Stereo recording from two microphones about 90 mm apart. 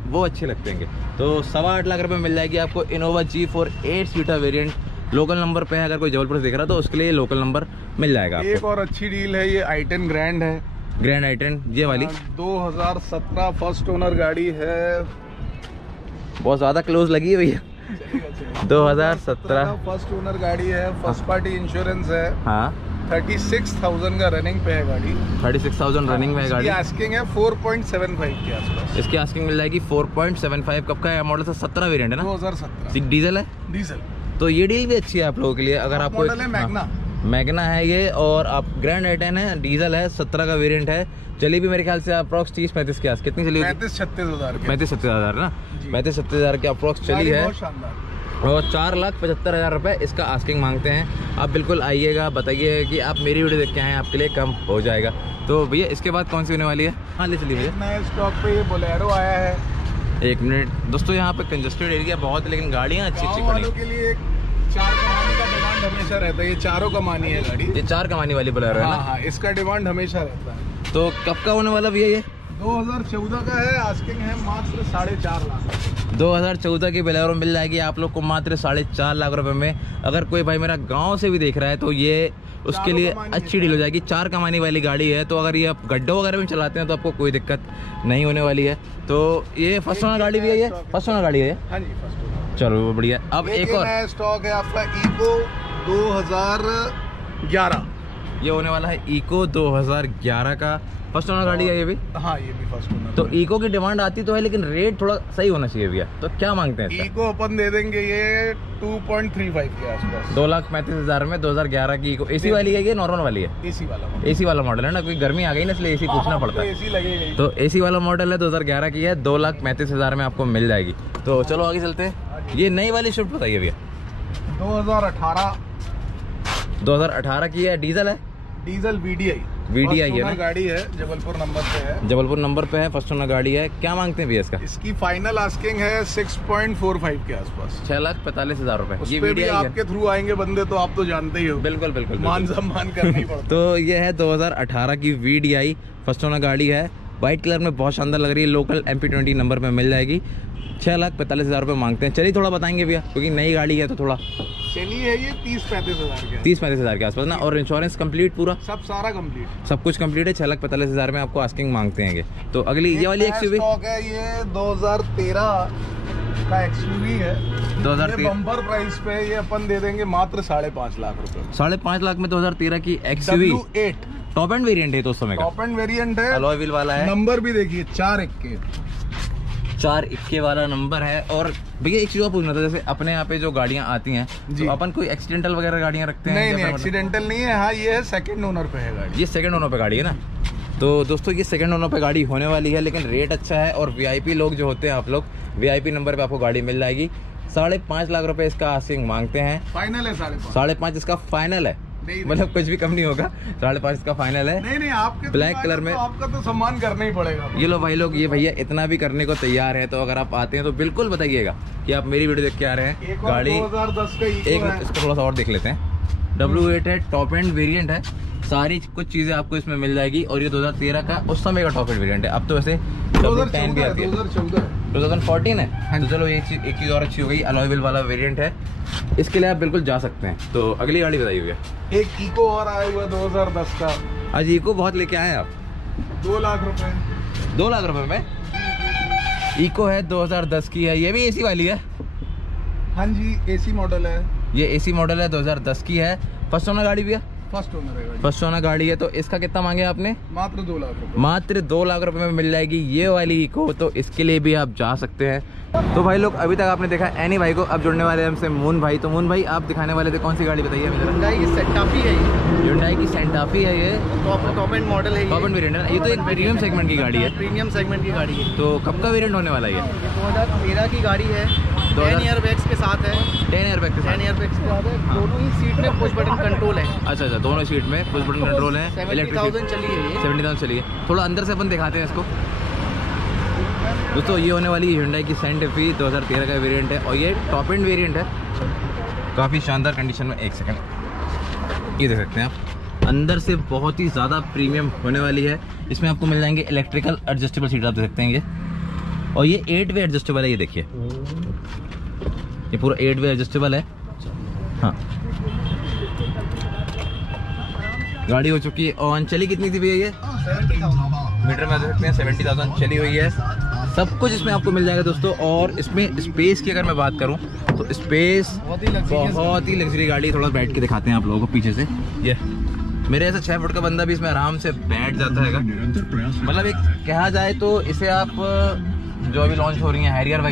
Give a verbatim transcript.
वो अच्छे लगते हैं। तो सवा आठ लाख रुपए मिल जाएगी आपको इनोवा जी four eight seater variant. Local number पे है, अगर कोई जबलपुर से देख रहा तो उसके लिए लोकल नंबर मिल जाएगा आपको। एक और अच्छी डील है, ये आई टेन ग्रैंड है, ग्रैंड आई टेन ये वाली दो हज़ार सत्रह फर्स्ट ओनर गाड़ी है। बहुत ज्यादा क्लोज लगी है भैया। दो हज़ार सत्रह फर्स्ट ओनर गाड़ी है, फर्स्ट पार्टी इंश्योरेंस है। हाँ थर्टी सिक्स थाउजेंड का रनिंग पे है गाड़ी। थर्टी सिक्स थाउजेंड रनिंग में है गाड़ी। आस्किंग है फोर पॉइंट सेवन फाइव के आसपास। इसकी आस्किंग मिल जाएगी फोर पॉइंट सेवन फाइव। कब का है मॉडल? से सत्रह वेरिएंट है ना, दो हज़ार सत्रह। डीजल है, डीजल। तो ये डील भी अच्छी है आप लोगों के लिए। अगर आपको मैग्ना मैग्ना है ये, और आप ग्रैंड आई टेन है, डीजल है, सत्रह का वेरिएंट है। चली भी मेरे ख्याल से अप्रोक्स तीस पैंतीस के आस कितनी चली? पैंतीस छत्तीस हजार पैंतीस छत्तीस हजार ना पैंतीस छत्तीस हजार के अप्रोक्स चली है। और चार लाख पचहत्तर हज़ार रुपये इसका आस्किंग मांगते हैं। आप बिल्कुल आइएगा, बताइए कि आप मेरी वीडियो देख के आए, आपके लिए कम हो जाएगा। तो भैया इसके बाद कौन सी होने वाली है? हाँ ले चलिए भैया। नए स्टॉक पे ये बोलेरो आया है। एक मिनट दोस्तों, यहाँ पे कंजस्टेड एरिया बहुत है, लेकिन गाड़ियाँ अच्छी अच्छी खड़ी के लिए चार कमानी का डिमांड हमेशा रहता है। ये चारों कमानी है गाड़ी, ये चार कमानी वाली बोलेरो है ना। हाँ, इसका डिमांड हमेशा रहता है। तो कब का होने वाला भैया? ये दो हज़ार चौदह का है, आस्किंग है मात्र साढ़े चार लाख। दो हज़ार चौदह की बोलेरो मिल जाएगी आप लोग को मात्र साढ़े चार लाख रुपए में। अगर कोई भाई मेरा गांव से भी देख रहा है तो ये उसके लिए अच्छी डील हो जाएगी। चार कमानी वाली गाड़ी है, तो अगर ये आप गड्ढों वगैरह में चलाते हैं तो आपको कोई दिक्कत नहीं होने वाली है। तो ये फर्स्ट ओनर गाड़ी भी है, ये फर्स्ट ओनर गाड़ी है। हाँ जी फर्स्ट ओनर। चलो बढ़िया। अब एक और स्टॉक है आपका इको दो हज़ार ग्यारह। ये होने वाला है इको दो हज़ार ग्यारह का फर्स्ट ओनर गाड़ी है ये भी। हाँ ये भी फर्स्ट ओनर। तो इको की डिमांड आती तो है, लेकिन रेट थोड़ा सही होना चाहिए भैया। तो क्या मांगते हैं? इको अपन दे देंगे ये टू पॉइंट थ्री फाइव के आसपास। दो लाख पैंतीस हजार में दो हज़ार ग्यारह की इको। एसी वाली है ये, नॉर्मल वाली है? एसी वाला एसी वाला मॉडल है ना, क्योंकि गर्मी आ गई ना इसलिए एसी पूछना पड़ता है। एसी लगेगा। तो एसी वाला मॉडल है, दो हज़ार ग्यारह की है, दो लाख पैंतीस हजार में आपको मिल जाएगी। तो चलो आगे चलते हैं। ये नई वाली स्विफ्ट बताइए भैया। दो हज़ार अठारह दो हज़ार अठारह की है, डीजल है, डीजल वीडीआई वीडीआई है ना गाड़ी है, जबलपुर नंबर पे है। जबलपुर नंबर पे है, फर्स्ट ओनर गाड़ी है। क्या मांगते हैं भैया इसका? इसकी फाइनल आस्किंग है सिक्स पॉइंट फोर फाइव के आसपास, छह लाख पैंतालीस हजार रुपए। ये भी आपके थ्रू आएंगे बंदे तो आप तो जानते ही हो। बिल्कुल बिल्कुल, मान सम्मान करना ही पड़ता। तो ये है दो हज़ार अठारह की वीडीआई, फर्स्ट ओनर गाड़ी है, व्हाइट कलर में बहुत शानदार लग रही है। Local M P twenty number पे मिल जाएगी। छह लाख पैंतालीस हजार रुपए मांगते हैं। चलिए थोड़ा बताएंगे भैया, क्योंकि नई गाड़ी है तो थोड़ा चली है ये तीस पैंतीस हजार के तीस पैंतीस हजार के आसपास ना। और इंश्योरेंस कंप्लीट पूरा सब सारा कंप्लीट सब कुछ कंप्लीट है। छह लाख पैंतालीस हजार में आपको आस्किंग मांगते हैं। तो अगली ये वाली एक्सयूवी है, ये दो हज़ार तेरह का एक्सयूवी है। दो हज़ार बम्पर प्राइस पे ये अपन दे देंगे मात्र साढ़े पाँच लाख रुपए। साढ़े पाँच लाख में दो हज़ार तेरह की XUV eight top end variant है। तो उस समय टॉप एंड वेरिएंट है, अलॉय व्हील वाला है। नंबर भी देखिए चार एक के। चार इक्के वाला नंबर है। और भैया एक चीज और पूछना था, जैसे अपने यहाँ पे जो गाड़ियाँ आती हैं तो अपन कोई एक्सीडेंटल वगैरह गाड़ियाँ रखते हैं? नहीं नहीं एक्सीडेंटल नहीं है। हाँ ये है सेकंड ओनर पे है गाड़ी। ये सेकंड ओनर पे गाड़ी है ना। तो दोस्तों ये सेकंड ओनर पे गाड़ी होने वाली है, लेकिन रेट अच्छा है। और वीआईपी लोग जो होते हैं आप लोग, वीआईपी नंबर पे आपको गाड़ी मिल जाएगी। साढ़े पाँच लाख रुपए इसका आस्किंग मांगते हैं। फाइनल है साढ़े पाँच साढ़े पाँच इसका फाइनल है, मतलब कुछ भी कम नहीं होगा। साढ़े पाँच इसका फाइनल है। नहीं नहीं आपके ब्लैक कलर में, तो आपका तो सम्मान करना ही पड़ेगा। ये लो भाई लोग, ये भैया इतना भी करने को तैयार है। तो अगर आप आते हैं तो बिल्कुल बताइएगा कि आप मेरी वीडियो देख के आ रहे हैं। गाड़ी दो हज़ार दस का एक, इसको थोड़ा सा और देख लेते हैं। डब्ल्यू एट है, टॉप एंड वेरिएंट है। सारी कुछ चीजें आपको इसमें मिल जाएगी। और ये दो हज़ार तेरह का उस समय का टॉप एंड वेरिएंट है। अब तो वैसे दो हज़ार टेन भी आती है, दो हज़ार चौदह है। तो चलो ये चीज, एक चीज और अच्छी हो गई, अलॉय व्हील वाला वेरिएंट है। इसके लिए आप बिल्कुल जा सकते हैं। तो अगली गाड़ी बताइए। एक इको और आया हुआ दो हज़ार दस का। आज इको बहुत लेके आए आप। दो लाख रुपए दो लाख रुपए में इको है, दो हज़ार दस की है। ये भी एसी वाली है? हाँ जी एसी मॉडल है। ये एसी मॉडल है, दो हज़ार दस की है। फर्स्ट ओनर गाड़ी भी है? फर्स्ट ओनर है गाड़ी। फर्स्ट ओनर गाड़ी है। तो इसका कितना मांगे आपने? मात्र दो लाख रुपए। मात्र दो लाख रुपए में मिल जाएगी ये वाली इको। तो इसके लिए भी आप जा सकते हैं। तो भाई लोग अभी तक आपने देखा एनी भाई को, अब जुड़ने वाले हमसे मून भाई। तो मून भाई आप दिखाने वाले थे, कौन सी गाड़ी बताइए? Hyundai की Santa Fe है ये। Hyundai की Santa Fe है ये। टॉप एंड मॉडल है, टॉप एंड वेरिएंट है। ये तो एक प्रीमियम सेगमेंट की गाड़ी है। प्रीमियम सेगमेंट की गाड़ी है। तो कब का वेरिएंट होने वाला है ये? दो हज़ार तेरह की गाड़ी है। टेन ईयर बैग्स के साथ है। टेन ईयर बैग के साथ ईयर बैग्स के साथ है। दोनों ही सीट में पुश बटन कंट्रोल है। अच्छा अच्छा, दोनों सीट में पुश बटन कंट्रोल है। सेवेंटी थाउजेंड चली है। सेवेंटी थाउजेंड चली है। थोड़ा अंदर से अपन दिखाते हैं इसको। दोस्तों ये होने वाली Hyundai की Santa Fe दो हज़ार तेरह का वेरिएंट है। और ये टॉप एंड वेरिएंट है, काफ़ी शानदार कंडीशन में। एक सेकंड, ये देख सकते हैं आप, अंदर से बहुत ही ज़्यादा प्रीमियम होने वाली है। इसमें आपको मिल जाएंगे इलेक्ट्रिकल एडजस्टेबल सीट, आप देख सकते हैं ये। और ये एट वे एडजस्टेबल है, ये देखिए ये पूरा एट वे एडजस्टेबल है। हाँ गाड़ी हो चुकी है ऑन। चली कितनी थी भैया ये? मीटर में देख सकते हैं सेवेंटी थाउजेंड चली हुई है। सब कुछ इसमें आपको मिल जाएगा दोस्तों। और इसमें स्पेस की अगर मैं बात करूं तो स्पेस बहुत ही लग्जरी गाड़ी। थोड़ा बैठ के दिखाते हैं आप लोगों को पीछे से। ये मेरे ऐसा छह फुट का बंदा भी इसमें आराम से बैठ जाता है। मतलब एक कहा जाए तो इसे आप जो अभी लॉन्च हो रही है हैरियर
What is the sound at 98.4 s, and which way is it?
Speech, 25° right (ahead or behind).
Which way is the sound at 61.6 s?
85° left.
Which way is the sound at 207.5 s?
25° right (ahead or behind).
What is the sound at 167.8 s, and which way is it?
Speech, 25° right (ahead or behind).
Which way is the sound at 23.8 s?
5° right (ahead or behind).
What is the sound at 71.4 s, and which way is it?
Speech, 20° right (ahead or behind).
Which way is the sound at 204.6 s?
15° right (ahead or behind).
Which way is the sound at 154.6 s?
10° right (ahead or behind).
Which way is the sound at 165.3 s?
5° right (ahead or behind).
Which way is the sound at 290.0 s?
25° right (ahead or behind).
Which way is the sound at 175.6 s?
15° right (ahead or behind).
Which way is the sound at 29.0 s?
25° right (ahead or behind).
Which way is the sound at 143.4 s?
25° right (ahead or behind).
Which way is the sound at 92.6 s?
30° right (ahead or behind).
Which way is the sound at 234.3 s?
25° right (ahead or behind).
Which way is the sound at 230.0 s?
35° right (ahead or behind).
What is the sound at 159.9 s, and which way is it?
A man's voice, 30° right (ahead or behind).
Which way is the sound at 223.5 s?
30° right (ahead or behind).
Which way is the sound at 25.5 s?
25° right (ahead or behind).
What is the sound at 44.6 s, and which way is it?
Speech, 25° right (ahead or behind).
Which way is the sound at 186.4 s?
5° right (ahead or behind).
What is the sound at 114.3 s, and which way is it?
Speech, 25° right (ahead or behind).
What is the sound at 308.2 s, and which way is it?
Speech, 30° right (ahead or behind).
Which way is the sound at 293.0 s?
10° right (ahead or behind).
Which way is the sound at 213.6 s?
15° right (ahead or behind).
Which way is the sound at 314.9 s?
20° right (ahead or behind).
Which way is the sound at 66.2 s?
90° left.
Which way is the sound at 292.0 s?
30° right (ahead or behind).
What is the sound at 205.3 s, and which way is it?
Speech, 25° right (ahead or behind).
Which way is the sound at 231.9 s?
5° right (ahead or behind).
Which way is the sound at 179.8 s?
20° right (ahead or behind).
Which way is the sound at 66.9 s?
25° right (ahead or behind).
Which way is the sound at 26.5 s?
5° right (ahead or behind).